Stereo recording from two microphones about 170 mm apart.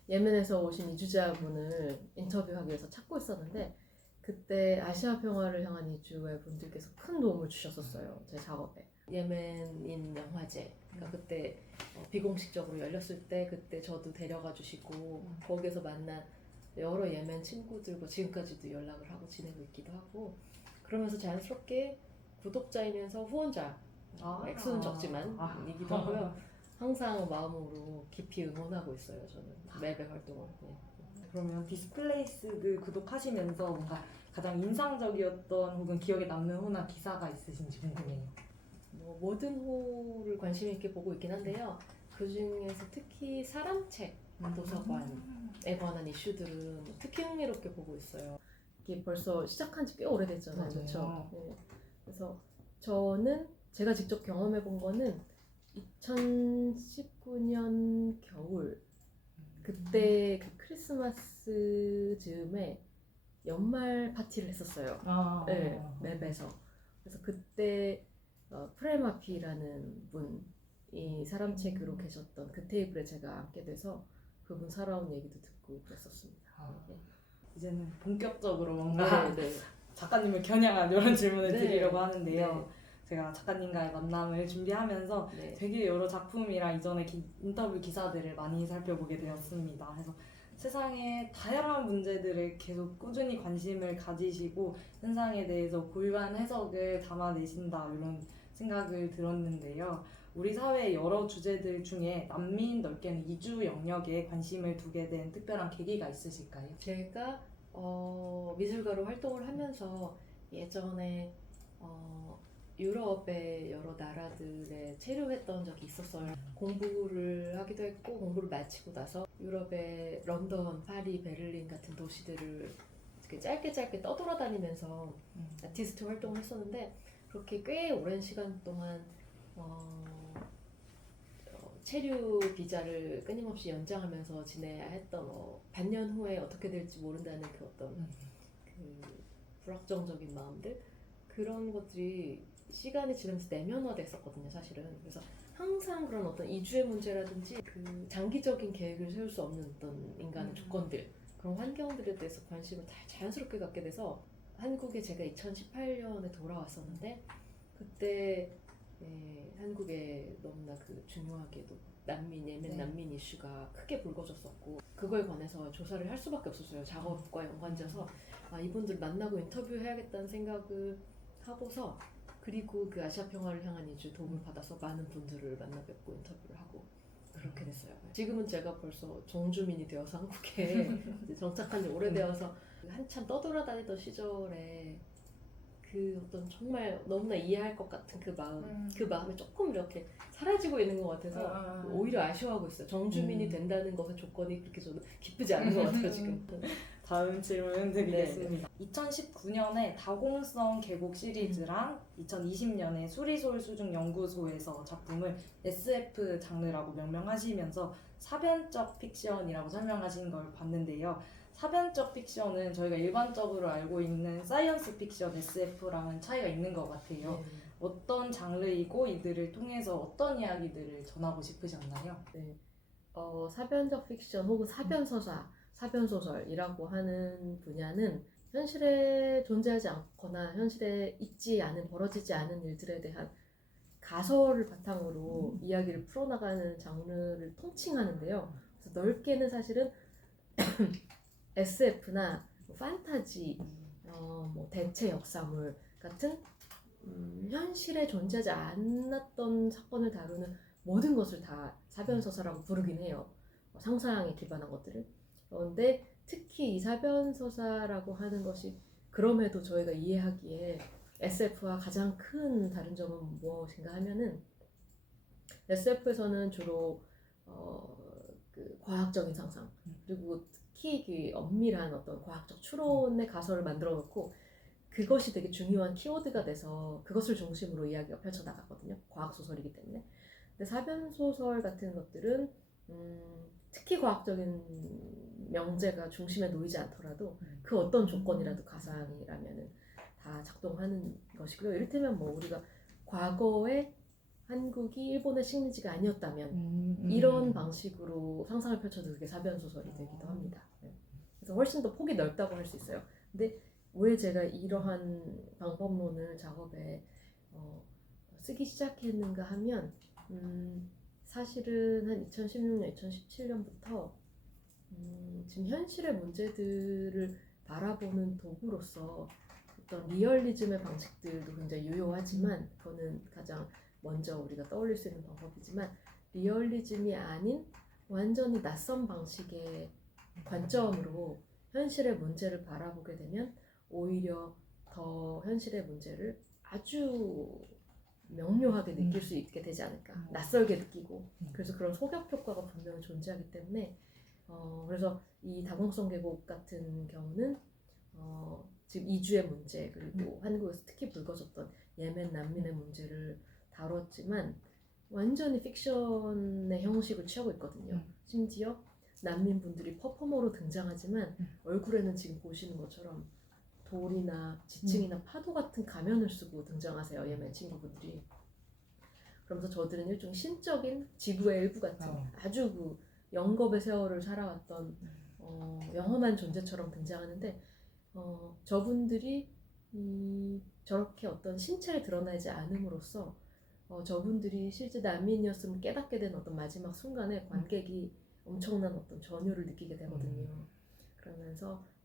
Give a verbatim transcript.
예멘에서 오신 이주자분을 인터뷰하기 위해서 찾고 있었는데 그때 아시아 평화를 향한 이주의 분들께서 큰 도움을 주셨었어요. 제 작업에. 예멘인 영화제 그러니까 그때 어, 비공식적으로 열렸을 때 그때 저도 데려가 주시고 거기에서 만난 여러 예멘 친구들과 지금까지도 연락을 하고 지내고 있기도 하고 그러면서 자연스럽게 구독자이면서 후원자 아, 액수는 적지만 아, 이기도 하고요. 항상 마음으로 깊이 응원하고 있어요. 저는 매배 활동을. 네. 그러면 디스플레이스드 구독하시면서 뭔가 가장 인상적이었던 혹은 기억에 남는 호나 기사가 있으신지 궁금해요. 뭐 모든 호를 관심 있게 보고 있긴 한데요. 그 중에서 특히 사람책 도서관에 관한 이슈들은 특히 흥미롭게 보고 있어요. 이게 벌써 시작한 지 꽤 오래됐잖아요. 그렇죠? 네. 그래서 저는 제가 직접 경험해 본 거는 이천십구 년 겨울 그때 그 크리스마스 즈음에 연말 파티를 했었어요. 아, 네, 맵에서. 그래서 그때 어, 프레마피라는 분이 사람책으로 계셨던 그 테이블에 제가 앉게 돼서 그분 살아온 얘기도 듣고 그랬었습니다. 아, 네. 이제는 본격적으로 뭔가 네, 네. 작가님을 겨냥한 이런 질문을 네, 드리려고 하는데요. 네. 제가 작가님과의 만남을 준비하면서 네. 되게 여러 작품이랑 이전에 기, 인터뷰 기사들을 많이 살펴보게 되었습니다. 그래서 세상의 다양한 문제들을 계속 꾸준히 관심을 가지시고 현상에 대해서 고유한 해석을 담아내신다 이런 생각을 들었는데요. 우리 사회의 여러 주제들 중에 난민 넓게는 이주 영역에 관심을 두게 된 특별한 계기가 있으실까요? 제가 어, 미술가로 활동을 하면서 예전에 어, 유럽의 여러 나라들에 체류했던 적이 있었어요. 공부를 하기도 했고 공부를 마치고 나서 유럽의 런던, 파리, 베를린 같은 도시들을 이렇게 짧게 짧게 떠돌아다니면서 음. 아티스트 활동을 했었는데 그렇게 꽤 오랜 시간 동안 어, 어, 체류 비자를 끊임없이 연장하면서 지내야 했던 어, 반년 후에 어떻게 될지 모른다는 그 어떤 음. 그 불확정적인 마음들 그런 것들이 시간이 지나면서 내면화됐었거든요, 사실은. 그래서 항상 그런 어떤 이주의 문제라든지 그 장기적인 계획을 세울 수 없는 어떤 인간의 음. 조건들, 그런 환경들에 대해서 관심을 다 자연스럽게 갖게 돼서 한국에 제가 이천십팔 년에 돌아왔었는데 그때 예, 한국에 너무나 그 중요하게도 난민, 예멘 네. 난민 이슈가 크게 불거졌었고 그거에 관해서 조사를 할 수밖에 없었어요. 작업과 연관지어서 아, 이분들 만나고 인터뷰해야겠다는 생각을 하고서 그리고 그 아시아 평화를 향한 이주 도움을 받아서 많은 분들을 만나 뵙고 인터뷰를 하고 그렇게 됐어요. 지금은 제가 벌써 종주민이 되어서 한국에 이제 정착한 지 오래되어서 한참 떠돌아다니던 시절에 그 어떤 정말 너무나 이해할 것 같은 그 마음, 음. 그 마음이 조금 이렇게 사라지고 있는 것 같아서 아. 오히려 아쉬워하고 있어요. 정주민이 음. 된다는 것의 조건이 그렇게 저도 기쁘지 않은 것 같아요, 지금. 다음 질문 드리겠습니다. 네. 이천십구 년에 다공성 계곡 시리즈랑 음. 이천이십 년에 수리솔 수중 연구소에서 작품을 에스에프 장르라고 명명하시면서 사변적 픽션이라고 설명하신 걸 봤는데요. 사변적 픽션은 저희가 일반적으로 알고 있는 사이언스 픽션, 에스에프랑은 차이가 있는 것 같아요. 네. 어떤 장르이고 이들을 통해서 어떤 이야기들을 전하고 싶으셨나요? 네. 어, 사변적 픽션 혹은 사변서사, 사변소설이라고 하는 분야는 현실에 존재하지 않거나 현실에 있지 않은, 벌어지지 않은 일들에 대한 가설을 바탕으로 음. 이야기를 풀어나가는 장르를 통칭하는데요. 그래서 넓게는 사실은 에스에프나 뭐 판타지, 어, 뭐 대체 역사물 같은 음, 현실에 존재하지 않았던 사건을 다루는 모든 것을 다 사변서사라고 부르긴 해요. 어, 상상에 기반한 것들을. 그런데 특히 이 사변서사라고 하는 것이 그럼에도 저희가 이해하기에 에스에프와 가장 큰 다른 점은 무엇인가 하면은 에스에프에서는 주로 어, 그 과학적인 상상 그리고 특히 그 엄밀한 어떤 과학적 추론의 가설을 만들어 놓고 그것이 되게 중요한 키워드가 돼서 그것을 중심으로 이야기가 펼쳐나가거든요. 과학소설이기 때문에. 근데 사변소설 같은 것들은 음, 특히 과학적인 명제가 중심에 놓이지 않더라도 그 어떤 조건이라도 가상이라면은 다 작동하는 것이고요. 이를테면 뭐 우리가 과거에 한국이 일본의 식민지가 아니었다면 음, 음. 이런 방식으로 상상을 펼쳐도 그게 사변소설이 되기도 합니다. 네. 그래서 훨씬 더 폭이 넓다고 할 수 있어요. 근데 왜 제가 이러한 방법론을 작업에 어, 쓰기 시작했는가 하면 음, 사실은 한 이천십육 년, 이천십칠 년부터 음, 지금 현실의 문제들을 바라보는 도구로서 어떤 리얼리즘의 방식들도 굉장히 유효하지만 그거는 가장 먼저 우리가 떠올릴 수 있는 방법이지만 리얼리즘이 아닌 완전히 낯선 방식의 관점으로 현실의 문제를 바라보게 되면 오히려 더 현실의 문제를 아주 명료하게 느낄 수 있게 되지 않을까. 낯설게 느끼고 그래서 그런 소격 효과가 분명히 존재하기 때문에 어, 그래서 이 다공성 계곡 같은 경우는 어, 지금 이주의 문제 그리고 음. 한국에서 특히 불거졌던 예멘 난민의 문제를 다뤘지만 완전히 픽션의 형식을 취하고 있거든요. 음. 심지어 난민분들이 퍼포머로 등장하지만 음. 얼굴에는 지금 보시는 것처럼 돌이나 지층이나 음. 파도 같은 가면을 쓰고 등장하세요. 예멘 친구분들이. 그러면서 저들은 일종의 신적인 지구의 일부 같은 어. 아주 그 영겁의 세월을 살아왔던 음. 어, 영험한 존재처럼 등장하는데 어, 저분들이 이, 저렇게 어떤 신체를 드러내지 않음으로써 어, 저분들이 실제 난민이었음을 깨닫게 된 어떤 마지막 순간에 관객이 엄청난 어떤 전율을 느끼게 되거든요. 음. 그러면서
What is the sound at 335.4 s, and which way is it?
Speech, 10° right (ahead or behind).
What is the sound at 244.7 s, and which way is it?
A woman's voice, 15° right (ahead or behind).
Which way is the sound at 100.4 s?
20° left (ahead or behind).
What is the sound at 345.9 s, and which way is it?
Speech, 15° right (ahead or behind).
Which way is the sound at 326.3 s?
15° right (ahead or behind).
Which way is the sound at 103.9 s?
20° left (ahead or behind).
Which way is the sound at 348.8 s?
15° right (ahead or behind).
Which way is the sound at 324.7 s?
15° right (ahead or behind).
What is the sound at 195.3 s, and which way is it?
Speech, 10° right (ahead or behind).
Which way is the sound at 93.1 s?
20° left (ahead or behind).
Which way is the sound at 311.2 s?
15° right (ahead or behind).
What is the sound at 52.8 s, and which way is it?
A woman's voice, 10° right (ahead or behind).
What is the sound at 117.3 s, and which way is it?
Speech, 10° right (ahead or behind).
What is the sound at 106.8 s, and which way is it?
Speech, 10° right (ahead or behind).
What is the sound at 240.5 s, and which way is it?
Cough, 15° right (ahead or behind).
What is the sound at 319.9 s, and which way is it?
A woman's voice, 15° right (ahead or behind).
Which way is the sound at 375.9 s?
15° right (ahead or behind).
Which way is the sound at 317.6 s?
15° right (ahead or behind).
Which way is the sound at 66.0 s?
15° right (ahead or behind).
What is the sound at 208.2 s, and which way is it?
Speech, 20° left (ahead or behind).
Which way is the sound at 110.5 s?
10° right (ahead or behind).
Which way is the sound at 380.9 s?
15° right (ahead or behind).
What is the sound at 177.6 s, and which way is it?
Speech, 10° right (ahead or behind).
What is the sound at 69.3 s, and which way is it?
Speech, 10° right (ahead or behind).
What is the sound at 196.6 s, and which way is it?
A woman's voice, 20° left (ahead or behind).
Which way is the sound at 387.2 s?
15° right (ahead or behind).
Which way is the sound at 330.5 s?
15° right (ahead or behind).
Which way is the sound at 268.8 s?
15° right (ahead or behind).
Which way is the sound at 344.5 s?
15° right (ahead or behind).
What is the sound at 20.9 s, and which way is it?
Speech, 10° right (ahead or behind).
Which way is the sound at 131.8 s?
10° right (ahead or behind).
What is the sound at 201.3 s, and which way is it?
A woman's voice, 20° left (ahead or behind).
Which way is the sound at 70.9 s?
15° right (ahead or behind).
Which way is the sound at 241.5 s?
15° right (ahead or behind).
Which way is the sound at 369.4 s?
15° right (ahead or behind).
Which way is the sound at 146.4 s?
10° right (ahead or behind).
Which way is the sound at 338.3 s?
15° right (ahead or behind).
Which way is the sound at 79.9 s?
20° left (ahead or behind).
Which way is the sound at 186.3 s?
10° right (ahead or behind).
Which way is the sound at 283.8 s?
10° right (ahead or behind).